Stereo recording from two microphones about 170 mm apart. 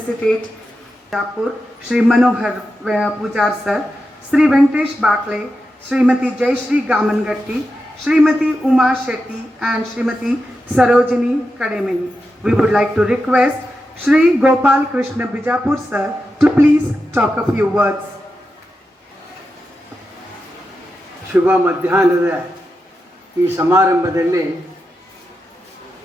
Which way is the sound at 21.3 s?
10° right (ahead or behind).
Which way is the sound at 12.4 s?
5° right (ahead or behind).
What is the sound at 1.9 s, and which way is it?
Speech, 5° right (ahead or behind).